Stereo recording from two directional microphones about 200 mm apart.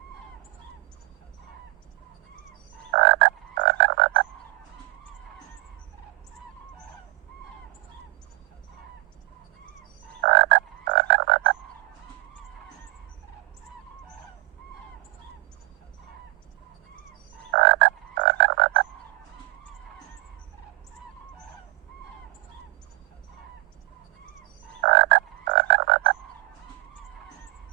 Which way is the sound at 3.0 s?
60° right (ahead or behind).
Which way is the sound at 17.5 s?
60° right (ahead or behind).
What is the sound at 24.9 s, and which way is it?
Frog, 60° right (ahead or behind).